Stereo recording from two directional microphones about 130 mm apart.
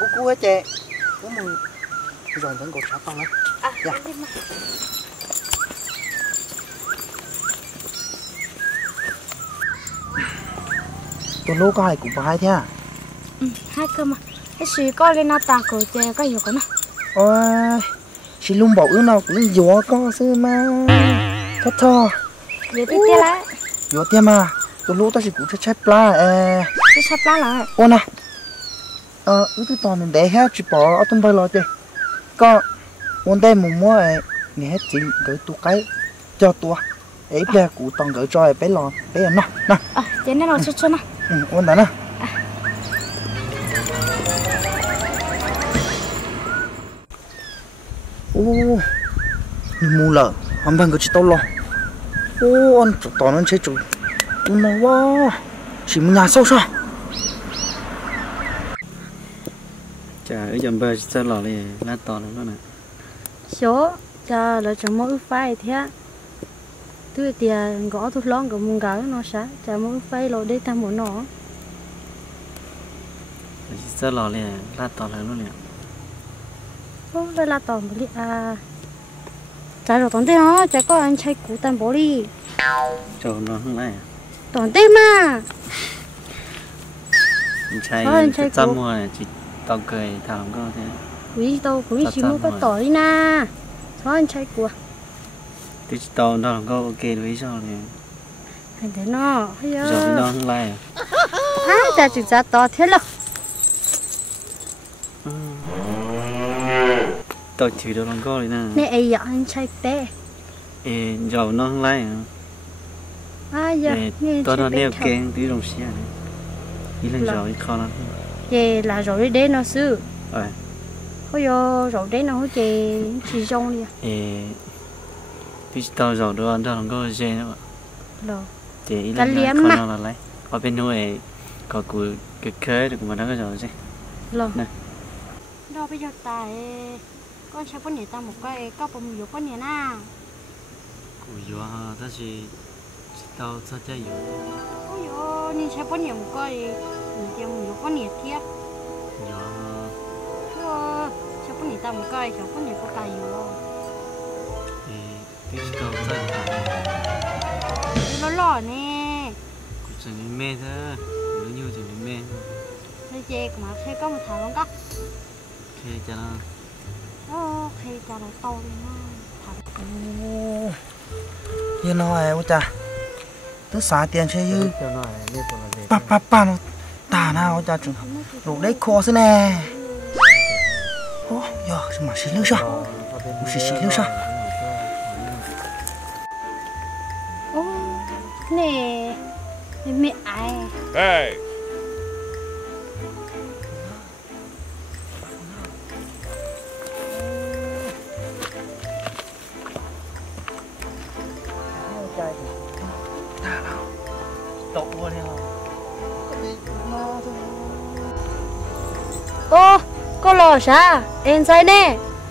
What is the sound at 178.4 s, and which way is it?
Music, 5° right (ahead or behind).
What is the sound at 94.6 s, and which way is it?
Speech, 10° left (ahead or behind).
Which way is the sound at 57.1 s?
Centre (ahead or behind).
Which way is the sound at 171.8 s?
Centre (ahead or behind).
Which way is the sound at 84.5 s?
5° right (ahead or behind).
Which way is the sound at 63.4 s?
5° right (ahead or behind).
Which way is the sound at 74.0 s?
10° left (ahead or behind).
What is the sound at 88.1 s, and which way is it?
Speech, 10° right (ahead or behind).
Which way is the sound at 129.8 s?
10° left (ahead or behind).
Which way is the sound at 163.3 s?
5° right (ahead or behind).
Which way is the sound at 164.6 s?
Centre (ahead or behind).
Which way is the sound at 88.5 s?
5° left (ahead or behind).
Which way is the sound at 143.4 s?
Centre (ahead or behind).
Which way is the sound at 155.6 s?
Centre (ahead or behind).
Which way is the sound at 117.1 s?
10° left (ahead or behind).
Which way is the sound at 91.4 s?
5° right (ahead or behind).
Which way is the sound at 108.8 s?
5° right (ahead or behind).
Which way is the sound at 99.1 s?
10° right (ahead or behind).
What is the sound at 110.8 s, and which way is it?
Speech, 10° left (ahead or behind).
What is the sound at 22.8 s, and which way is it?
Speech, centre (ahead or behind).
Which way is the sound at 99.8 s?
5° left (ahead or behind).